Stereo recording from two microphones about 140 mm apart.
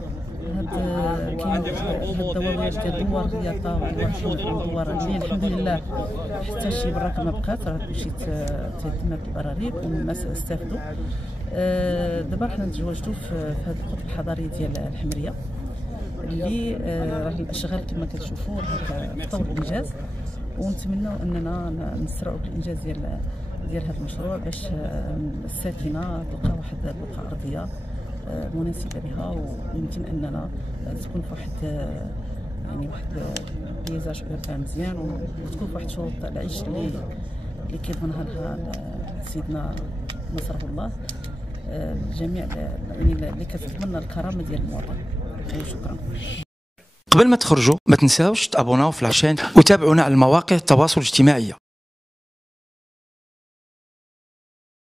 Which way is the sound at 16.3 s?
10° left (ahead or behind).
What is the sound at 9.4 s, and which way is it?
Speech, 5° left (ahead or behind).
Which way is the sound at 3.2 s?
5° left (ahead or behind).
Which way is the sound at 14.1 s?
10° left (ahead or behind).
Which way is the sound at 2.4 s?
15° left (ahead or behind).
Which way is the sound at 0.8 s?
10° left (ahead or behind).